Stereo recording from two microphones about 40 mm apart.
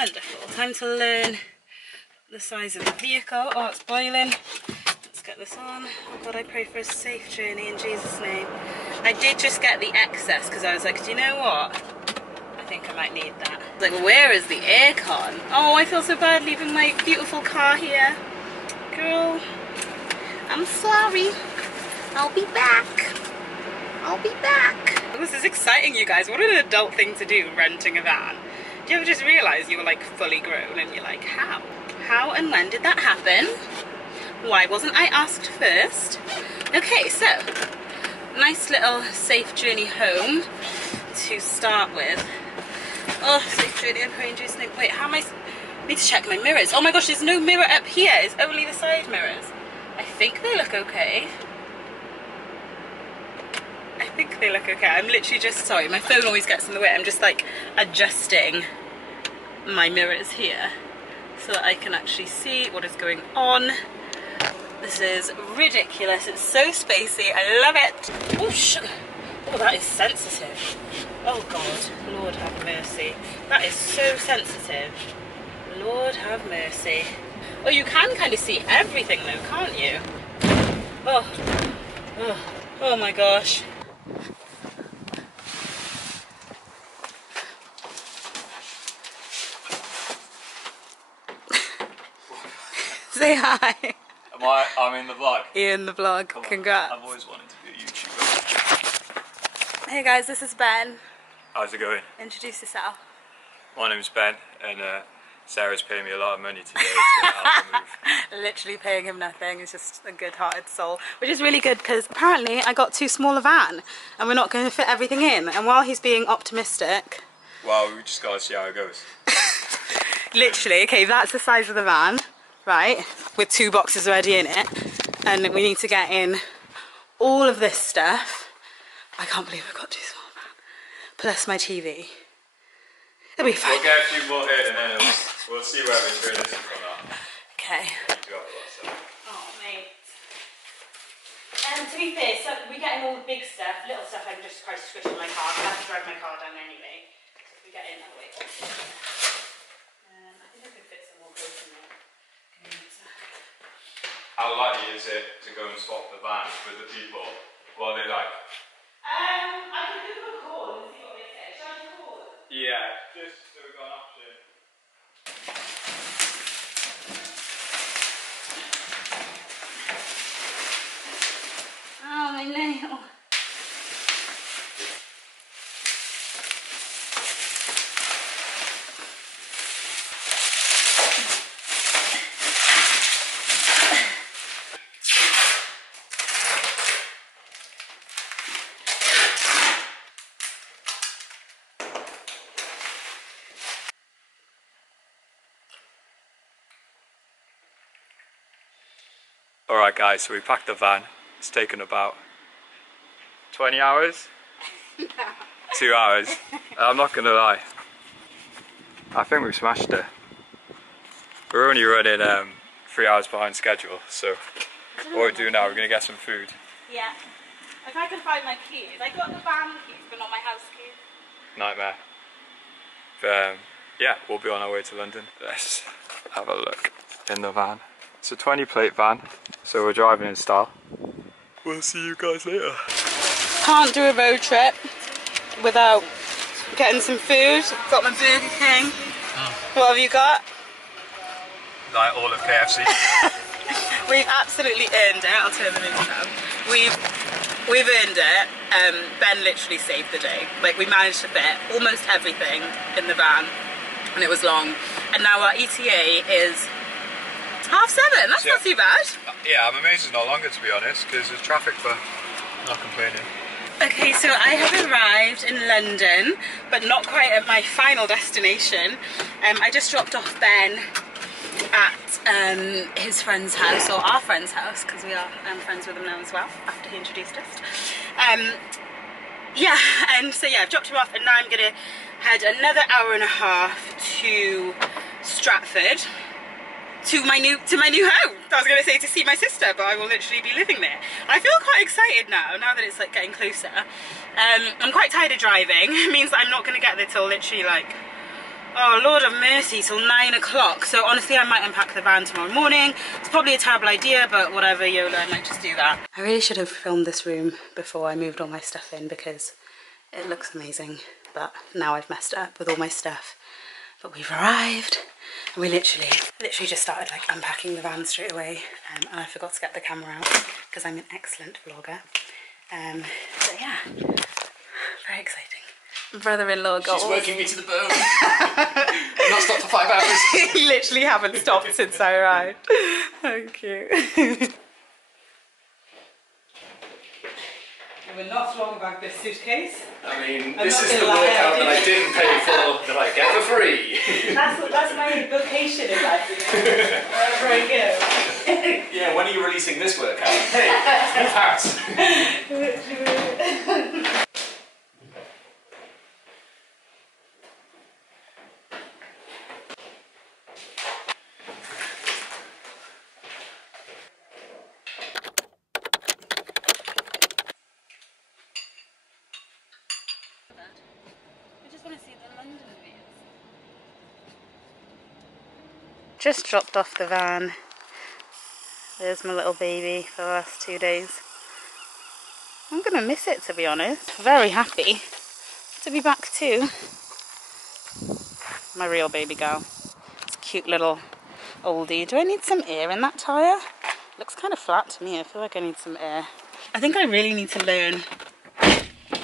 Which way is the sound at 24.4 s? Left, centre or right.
Centre.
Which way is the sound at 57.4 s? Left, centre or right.
Left.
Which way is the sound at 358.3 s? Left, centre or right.
Centre.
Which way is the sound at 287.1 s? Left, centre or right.
Centre.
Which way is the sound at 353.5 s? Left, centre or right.
Left.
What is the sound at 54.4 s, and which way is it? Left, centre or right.
Speech, centre.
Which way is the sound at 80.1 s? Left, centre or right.
Centre.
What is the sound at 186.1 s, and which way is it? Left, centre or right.
Coin, centre.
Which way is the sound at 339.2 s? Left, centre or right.
Centre.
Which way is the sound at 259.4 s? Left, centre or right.
Left.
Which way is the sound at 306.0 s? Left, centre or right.
Centre.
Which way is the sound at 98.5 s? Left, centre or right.
Left.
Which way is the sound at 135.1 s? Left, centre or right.
Left.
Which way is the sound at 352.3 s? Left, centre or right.
Centre.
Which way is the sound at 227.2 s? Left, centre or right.
Left.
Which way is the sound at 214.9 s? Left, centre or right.
Left.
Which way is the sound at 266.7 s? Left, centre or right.
Centre.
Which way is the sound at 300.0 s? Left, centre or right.
Centre.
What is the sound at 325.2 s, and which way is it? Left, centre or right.
Speech, centre.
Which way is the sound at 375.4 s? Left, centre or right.
Left.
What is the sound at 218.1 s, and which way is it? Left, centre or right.
A woman's voice, right.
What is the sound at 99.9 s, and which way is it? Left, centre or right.
Speech, centre.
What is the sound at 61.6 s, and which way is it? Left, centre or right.
Speech, left.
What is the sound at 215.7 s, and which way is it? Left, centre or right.
Speech, left.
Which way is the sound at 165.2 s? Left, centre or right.
Centre.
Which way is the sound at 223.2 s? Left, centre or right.
Centre.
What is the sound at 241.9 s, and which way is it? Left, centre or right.
Speech, centre.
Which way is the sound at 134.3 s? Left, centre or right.
Left.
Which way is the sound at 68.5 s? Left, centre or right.
Left.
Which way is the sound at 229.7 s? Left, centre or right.
Left.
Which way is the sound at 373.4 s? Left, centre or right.
Left.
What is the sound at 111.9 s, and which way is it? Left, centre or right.
Speech, centre.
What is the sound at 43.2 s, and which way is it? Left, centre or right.
Speech, centre.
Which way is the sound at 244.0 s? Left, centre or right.
Left.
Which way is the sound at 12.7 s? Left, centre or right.
Centre.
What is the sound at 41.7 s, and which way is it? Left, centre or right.
Speech, centre.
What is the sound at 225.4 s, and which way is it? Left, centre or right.
Speech, centre.